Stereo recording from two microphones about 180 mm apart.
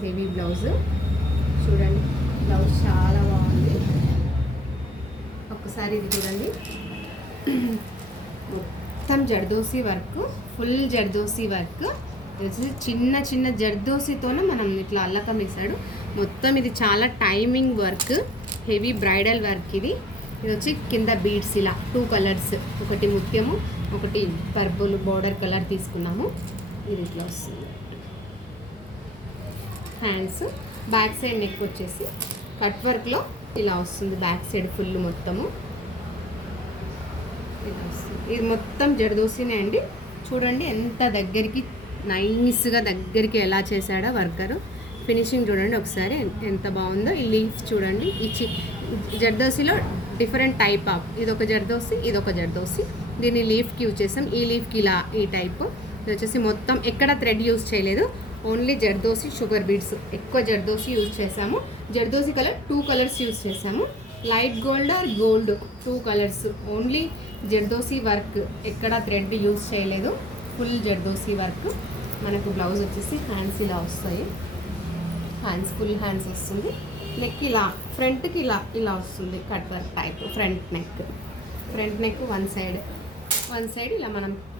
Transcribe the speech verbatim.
Heavy blouse చూడండి, blouse చాలా బాగుంది. ఒక్కసారి ఇది చూడండి, మొత్తం zardozi work, full zardozi work. చిన్న చిన్న జర్దోసితోనే మనం ఇట్లా అల్లకం వేసాడు. మొత్తం ఇది చాలా timing work, heavy bridal work. ఇది ఇది వచ్చి కింద బీడ్స్ ఇలా టూ కలర్స్, ఒకటి ముత్యము, ఒకటి పర్పుల్ బార్డర్ కలర్ తీసుకున్నాము. ఇది ఇట్లా వస్తుంది. హ్యాండ్స్, బ్యాక్ సైడ్ నెక్ వచ్చేసి కట్ వర్క్లో ఇలా వస్తుంది. బ్యాక్ సైడ్ ఫుల్ మొత్తము ఇలా వస్తుంది. ఇది మొత్తం జర్దోసినే అండి. చూడండి ఎంత దగ్గరికి నైస్గా దగ్గరికి ఎలా చేశాడో వర్కరు. ఫినిషింగ్ చూడండి ఒకసారి ఎంత బాగుందో. ఈ లీఫ్ చూడండి, ఈ జర్దోసిలో డిఫరెంట్ టైప్ ఆఫ్, ఇదొక జర్దోసి, ఇదొక జర్దోసి. దీన్ని లీఫ్కి యూజ్ చేసాం. ఈ లీఫ్కి ఇలా ఈ టైప్. ఇది వచ్చేసి మొత్తం ఎక్కడ థ్రెడ్ యూజ్ చేయలేదు, ఓన్లీ జర్దోసి షుగర్ బీడ్స్. ఎక్కువ జర్దోసి యూజ్ చేసాము. Zardozi colour two colours use చేసాము, light gold or gold, two colours. Only zardozi work, ఎక్కడ థ్రెడ్ యూజ్ చేయలేదు, ఫుల్ జర్దోసి వర్క్. మనకు బ్లౌజ్ వచ్చేసి హ్యాండ్స్ ఇలా వస్తాయి, హ్యాండ్స్ ఫుల్ హ్యాండ్స్ వస్తుంది. నెక్ ఇలా ఫ్రంట్కి ఇలా ఇలా వస్తుంది, cut work type. Front neck, front neck one side one side ఇలా మనం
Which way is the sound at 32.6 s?
30° left (ahead or behind).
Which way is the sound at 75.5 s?
25° left (ahead or behind).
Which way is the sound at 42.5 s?
65° left (ahead or behind).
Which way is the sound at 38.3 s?
40° left (ahead or behind).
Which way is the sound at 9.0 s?
35° left (ahead or behind).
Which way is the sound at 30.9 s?
30° left (ahead or behind).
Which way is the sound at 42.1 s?
55° left (ahead or behind).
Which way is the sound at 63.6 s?
35° left (ahead or behind).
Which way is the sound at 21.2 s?
40° left (ahead or behind).